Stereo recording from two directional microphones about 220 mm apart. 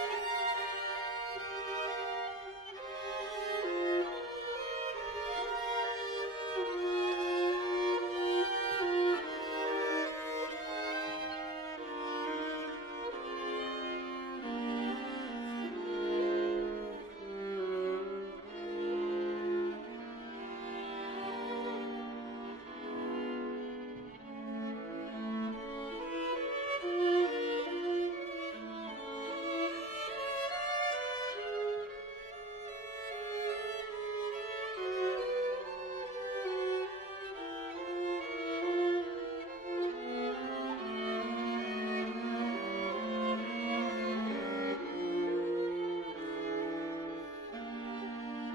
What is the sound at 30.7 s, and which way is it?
Music, 20° left (ahead or behind).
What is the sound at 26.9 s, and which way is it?
Music, 25° left (ahead or behind).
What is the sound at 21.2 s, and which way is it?
Music, centre (ahead or behind).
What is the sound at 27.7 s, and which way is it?
Violin, 25° left (ahead or behind).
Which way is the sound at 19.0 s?
20° left (ahead or behind).